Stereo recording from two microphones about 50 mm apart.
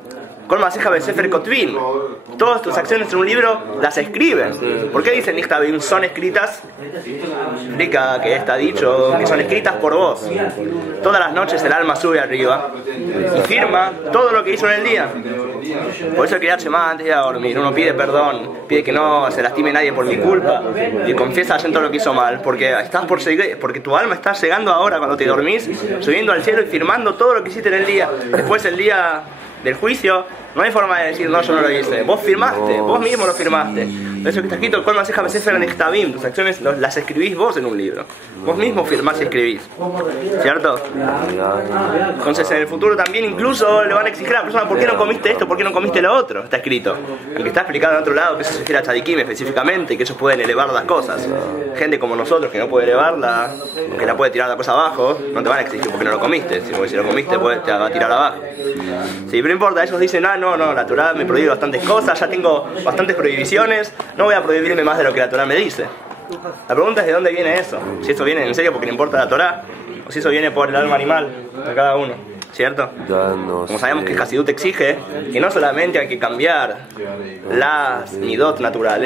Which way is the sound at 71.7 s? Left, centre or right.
Centre.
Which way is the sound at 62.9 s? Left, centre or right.
Centre.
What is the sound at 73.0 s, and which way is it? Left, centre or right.
Speech, right.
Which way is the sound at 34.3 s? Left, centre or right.
Centre.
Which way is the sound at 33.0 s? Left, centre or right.
Left.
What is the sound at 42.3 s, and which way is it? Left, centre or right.
A man's voice, centre.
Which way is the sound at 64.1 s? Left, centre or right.
Centre.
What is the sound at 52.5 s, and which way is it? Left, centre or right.
A man's voice, centre.